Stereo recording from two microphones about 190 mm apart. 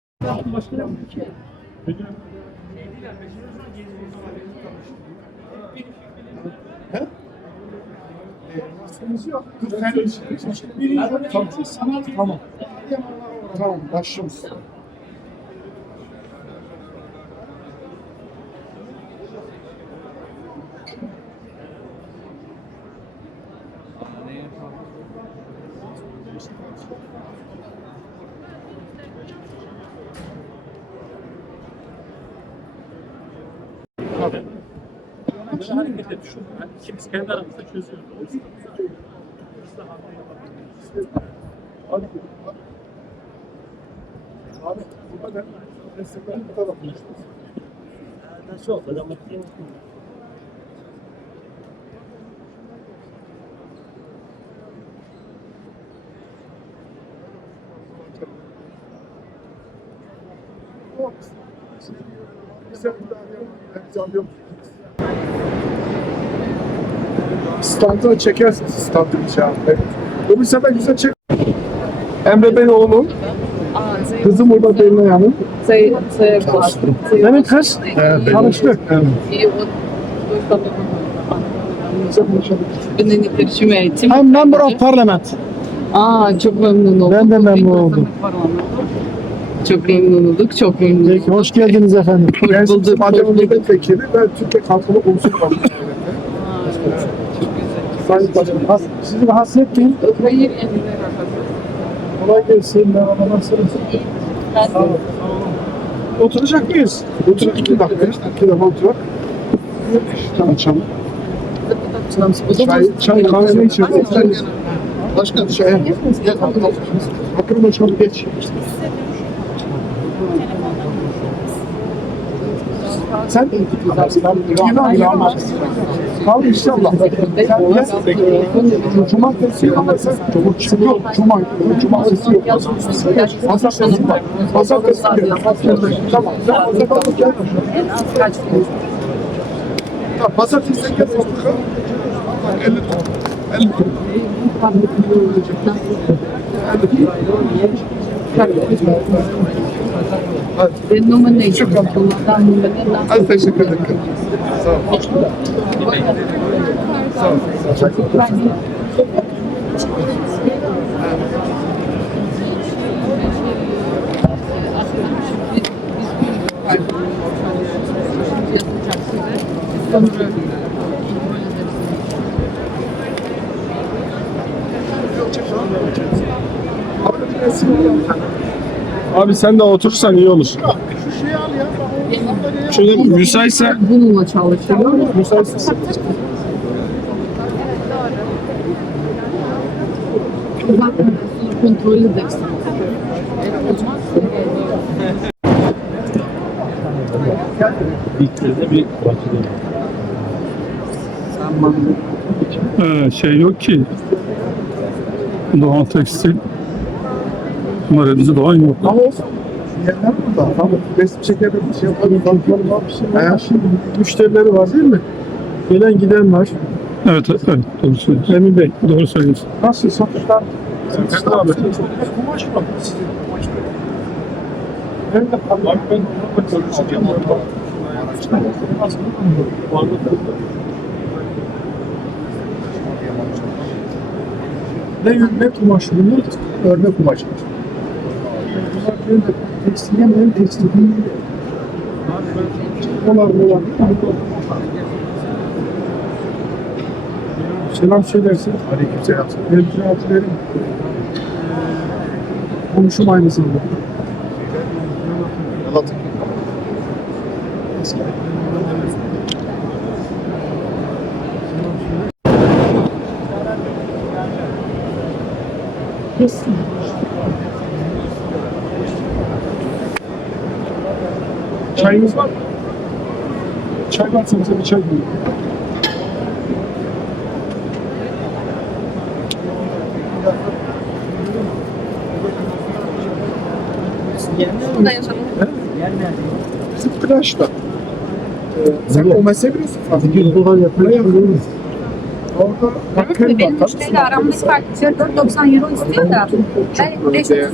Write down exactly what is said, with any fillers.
Başkanım. Peki. He? Maskemiz yok. Tamam. Tamam. Tamam. Başlıyoruz. Böyle hareket et şu. Yani ikimiz kendi aramızda çözüyoruz. Hadi. Abi, burada ben desteklerini bu tarafa konuştum. Nasıl oldu? Adamı kim? Standını çekersiniz, standını çağırmayı. Bu bir sefer güzel çek. Emre Bey oğlum. Kızım burada Berna Hanım. Benim kız. Tanıştık. I'm member of parliament. Aa, çok memnun oldum. Ben de memnun oldum. Çok memnun olduk, çok memnun olduk. Peki, hoş geldiniz efendim. Hoş bulduk. Madem milletvekili ve Türkiye Kalkınma Komisyonu Başkanı. Çok güzel. Sayın Başkanım, sizi rahatsız etmeyin. Hayır, emrine rahatsız. Kolay gelsin, merhaba, nasılsınız? İyi, ben de. Oturacak mıyız? Oturun, iki dakika, iki dakika oturak. Tamam, açalım. Çay, çay, kahve içiyoruz. Başkan, çaya. Bakın başkanım, geç. Sen İran İran Kal inşallah. Cumartesi ama sen Cuma yok. Cuma Cumartesi yok. Pazartesi var. Pazartesi tamam. Pazartesi gel bakalım. elli elli Ben nominate ediyorum. Az teşekkür ederim. Sağ ol. Sağ ol. Abi sen de otursan iyi olur. Şu şeyi al ya. Şöyle müsaitse. Bununla çalışıyor. Müsaitse. Kontrol edeceksin. İlk bir ee, şey yok ki. Doğan Tekstil. Numaramızı Doğan yok. Ama olsun. Yerler burada. Tamam. Resim çekerek bir şey yapalım. Eğer şimdi müşterileri var değil mi? Gelen giden var. Evet, evet. Doğru söylüyorsun. Emin Bey. Doğru söylüyorsun. Nasıl satışlar? Satışlar abi. Kumaş mı? Sizin kumaş mı? Ben de abi ben onunla görüşeceğim. Ne ne kumaş bunlar? Örnek kumaş. Bunlar tekstilden hem tekstilden onlar olan. Selam söylersin. Aleykümselam. Benim cevap verin. Komşum aynısında. Yalatın. Kesin. Çayınız var mı? Çay varsa bize bir çay koyun. Burada yaşamıyor. Bizim Kıraş'ta. Ee, sen o mesleği biliyorsun. Burada yapıyoruz. Orada evet, benim müşteriyle aramdaki fark dört doksan euro istiyor da ben beş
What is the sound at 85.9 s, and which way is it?
A man's voice, 5° left (ahead or behind).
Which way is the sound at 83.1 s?
5° left (ahead or behind).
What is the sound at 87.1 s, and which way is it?
Speech, 15° right (ahead or behind).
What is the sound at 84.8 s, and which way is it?
Speech, 15° right (ahead or behind).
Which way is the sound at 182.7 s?
60° left (ahead or behind).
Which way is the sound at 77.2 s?
5° right (ahead or behind).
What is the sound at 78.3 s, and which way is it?
A man's voice, 5° right (ahead or behind).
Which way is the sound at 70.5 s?
20° left (ahead or behind).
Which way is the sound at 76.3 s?
45° right (ahead or behind).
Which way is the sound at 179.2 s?
15° left (ahead or behind).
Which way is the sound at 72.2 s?
5° right (ahead or behind).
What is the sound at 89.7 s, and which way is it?
Speech, 5° left (ahead or behind).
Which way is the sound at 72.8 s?
15° right (ahead or behind).